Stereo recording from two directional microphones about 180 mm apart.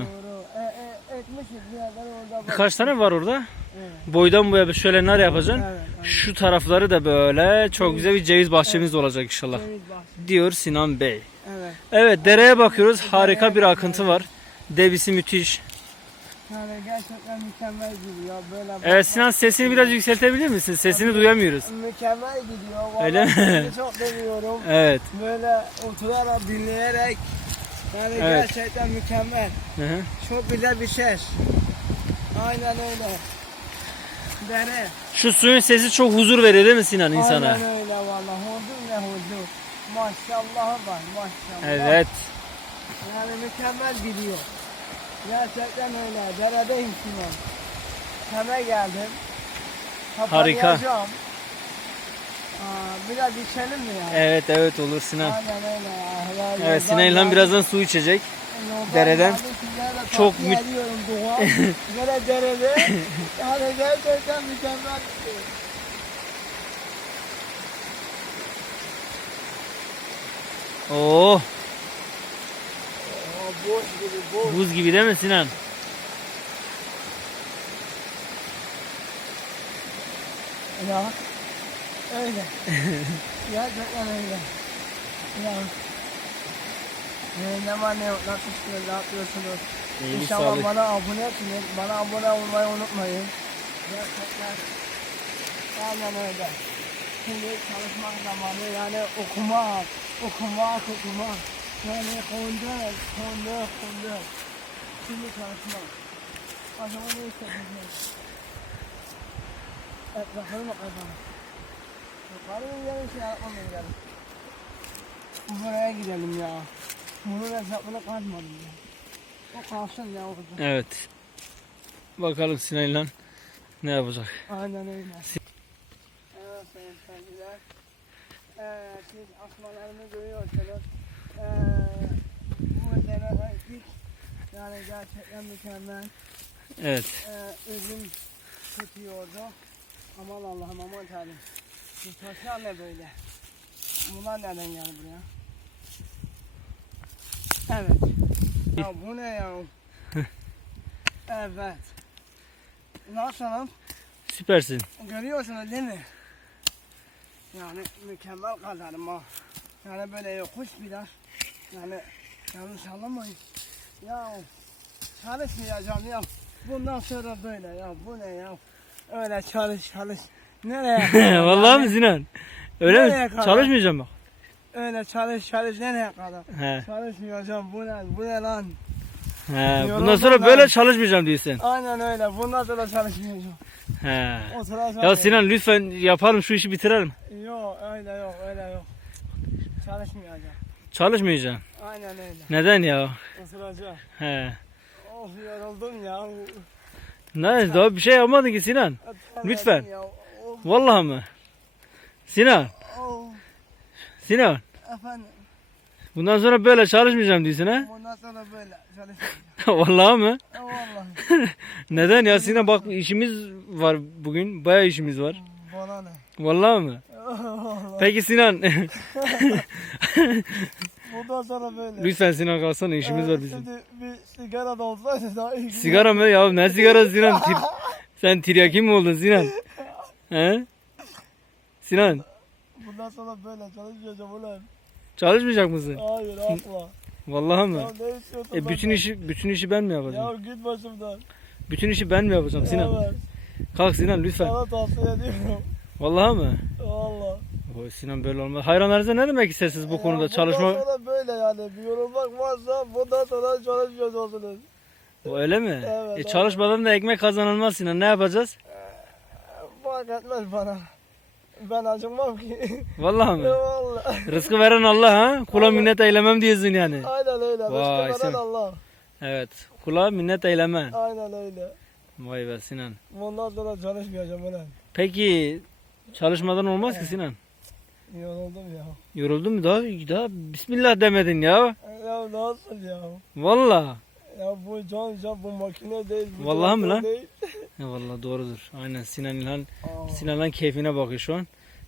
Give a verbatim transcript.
Kaç tane var orada? Evet. Boydan boya bir şölenler yapacaksın. Evet, şu tarafları da böyle çok evet. güzel bir ceviz bahçemiz evet. olacak inşallah. Diyor Sinan Bey. Evet. Evet, dereye bakıyoruz. Harika dereye bir akıntı var. Debisi müthiş. Yani gerçekten mükemmel gidiyor. Böyle evet Sinan, sesini biraz yükseltebilir misin? Sesini yani, duyamıyoruz. Mükemmel gidiyor. Vallahi öyle mi? Çok seviyorum. Evet. Böyle oturarak dinleyerek yani evet. gerçekten mükemmel. Hı hı. Çok güzel bir ses. Aynen öyle. Dere. Şu suyun sesi çok huzur veriyor değil mi Sinan insana? Aynen öyle vallahi. Huzur ne huzur. Maşallah var maşallah. Evet. Yani mükemmel gidiyor. Gerçekten öyle. Deredeyim Sinan. Sana geldim. Harika. Aa, biraz içelim mi yani? Evet evet olur Sinan. Aynen öyle. Ya, evet Sinan İlhan birazdan su içecek. Yoldan dereden. Çok mü... Böyle derede. Yani gerçekten mükemmel bir şey. Oh. Buz gibi, buz. Buz gibi değil mi Sinan? Ya öyle. Gerçekten öyle. Ya. Ne var ne yok, nasılsınız, ne yapıyorsunuz? İyi, İnşallah sağlık. Bana abonesiniz. Bana abone olmayı unutmayın. Gerçekten. Aynen öyle. Şimdi çalışmak zamanı, yani okumak, okumak, okumak. Yani kondur, kondur, kondur. Şimdi çalışmak. O zaman ne istediniz? Evet, bakalım bakalım. Bakalım gidelim, şey yapmam gidelim. Buraya gidelim ya. Bunun hesabına kaçmadım ya. O kalsın ya orada. Evet. Bakalım Sinan İlhan ne yapacak? Aynen öyle. Evet sayın seyirciler. Ee, siz asmalarını görüyorsunuz. Ee, bu derede ilk yani gerçekten mükemmel. Evet. Ee, üzüm tutuyordu. Aman Allah'ım aman Tanrım. Bu taşlar ne böyle? Bunlar nereden geldi buraya? Evet. Ya bu ne ya? Evet. Nasılım? Süpersin. Görüyorsunuz değil mi? Yani mükemmel kazanım ha. Yani böyle yokuş biraz. Yani yanlış anlamayın. Ya çalışmayacağım ya. Bundan sonra böyle ya. Bu ne ya? Öyle çalış çalış. Nereye? Vallahi mi Sinan? Öyle nereye mi? Kadar? Çalışmayacağım bak. Öyle çalış çalış nereye kadar? He. Çalışmayacağım. Bu ne? Bu ne lan? He. Bundan sonra lan. Böyle çalışmayacağım diyorsun. Aynen öyle. Bundan sonra çalışmayacağım. He. Ya Sinan lütfen yapalım şu işi bitirelim. Yok öyle yok öyle yok. Çalışmayacağım. Çalışmayacaksın. Aynen öyle. Neden ya? Oturacağım. He. Of yoruldum ya. Ne? Daha bir şey yapmadın ki Sinan. Lütfen. Vallahi mı? Sinan. Oh. Sinan. Efendim. Bundan sonra böyle çalışmayacağım diyorsun ha? Bundan sonra böyle çalışmayacağım. Vallahi mı? Vallahi. Neden ya Sinan, bak işimiz var bugün. Bayağı işimiz var. Bana ne? Vallahi mı? Vallahi. Peki Sinan. Bundan sonra böyle. Lütfen Sinan kalsana, işimiz evet, var bizim. Şimdi bir sigara da olsaydı daha iyi. Sigara mı ya? Ne sigara Sinan? Sen tiryaki mi oldun Sinan? He? Sinan. Bundan sonra böyle çalışmayacağım ulan. Çalışmayacak mısın? Hayır asla. Vallahi mi? E bütün ben işi bütün işi ben mi yapacağım? Ya git başımdan. Bütün işi ben mi yapacağım Sinan? Evet. Kalk Sinan lütfen. Sana tavsiye ediyorum. Vallahi mi? Vallahi. O Sinan böyle olmaz. Hayranlarınıza ne demek istersiniz bu ya konuda? Çalışma. Bundan sonra böyle yani bir yorulmak varsa bundan sonra çalışmıyorsunuz. O öyle mi? Evet. E çalışmadan da ekmek kazanılmaz Sinan. Ne yapacağız? Fark etmez bana. Ben acımam ki. Vallahi mi? Vallahi. Rızkı veren Allah ha? Kula Allah. Minnet eylemem diyorsun yani. Aynen öyle. Vay, rızkı veren Allah. Evet. Kula minnet eyleme. Aynen öyle. Vay be Sinan. Bundan sonra çalışmayacağım ulan. Peki çalışmadan olmaz ki Sinan. Yoruldum ya. Yoruldun mu? Daha, daha Bismillah demedin ya. Ya nasıl ya? Vallahi. Ya bu can can bu makine değil. Bu vallahi mi lan? Ya vallahi doğrudur. Aynen Sinan İlhan. Aa. Sinan İlhan keyfine bakıyor şu an.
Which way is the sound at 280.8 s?
5° right (ahead or behind).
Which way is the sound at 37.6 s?
35° left (ahead or behind).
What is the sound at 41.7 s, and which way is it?
Speech, 20° right (ahead or behind).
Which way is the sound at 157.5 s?
5° right (ahead or behind).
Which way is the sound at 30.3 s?
75° right (ahead or behind).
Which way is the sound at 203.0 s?
20° right (ahead or behind).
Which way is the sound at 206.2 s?
5° right (ahead or behind).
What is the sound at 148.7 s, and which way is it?
Speech, 5° right (ahead or behind).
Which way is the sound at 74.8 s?
5° right (ahead or behind).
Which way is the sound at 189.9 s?
10° right (ahead or behind).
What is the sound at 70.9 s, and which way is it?
Speech, 5° right (ahead or behind).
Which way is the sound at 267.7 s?
5° right (ahead or behind).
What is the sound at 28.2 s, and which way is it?
Speech, 15° right (ahead or behind).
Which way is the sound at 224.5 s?
15° right (ahead or behind).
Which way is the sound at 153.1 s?
Centre (ahead or behind).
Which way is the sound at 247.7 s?
10° right (ahead or behind).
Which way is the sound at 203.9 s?
10° right (ahead or behind).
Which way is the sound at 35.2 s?
10° right (ahead or behind).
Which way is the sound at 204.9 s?
15° right (ahead or behind).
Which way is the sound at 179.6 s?
10° right (ahead or behind).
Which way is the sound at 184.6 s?
20° right (ahead or behind).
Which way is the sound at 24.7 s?
10° right (ahead or behind).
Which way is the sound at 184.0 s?
10° right (ahead or behind).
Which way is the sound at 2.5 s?
15° right (ahead or behind).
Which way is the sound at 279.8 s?
10° left (ahead or behind).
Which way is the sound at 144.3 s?
15° right (ahead or behind).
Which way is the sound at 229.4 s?
15° right (ahead or behind).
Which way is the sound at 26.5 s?
90° right.